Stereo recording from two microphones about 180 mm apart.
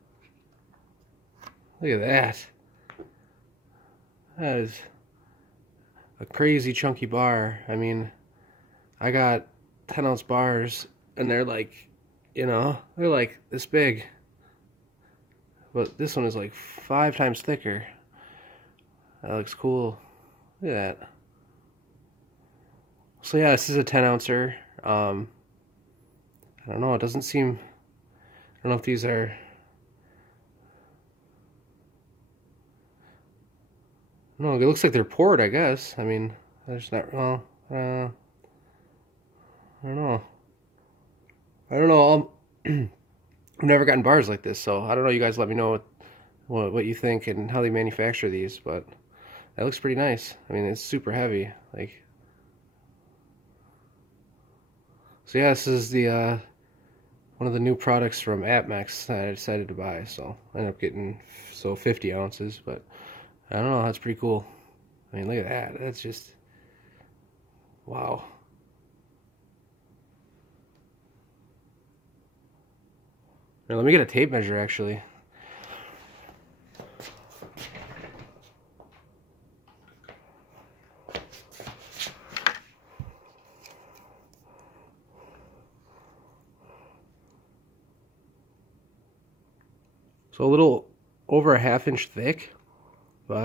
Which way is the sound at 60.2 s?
40° right (ahead or behind).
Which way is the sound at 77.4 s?
55° right (ahead or behind).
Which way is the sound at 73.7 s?
40° right (ahead or behind).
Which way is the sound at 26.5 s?
50° right (ahead or behind).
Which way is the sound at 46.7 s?
50° right (ahead or behind).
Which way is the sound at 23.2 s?
50° right (ahead or behind).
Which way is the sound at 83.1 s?
40° right (ahead or behind).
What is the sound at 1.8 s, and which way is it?
Speech, 55° right (ahead or behind).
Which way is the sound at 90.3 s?
50° right (ahead or behind).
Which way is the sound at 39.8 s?
50° right (ahead or behind).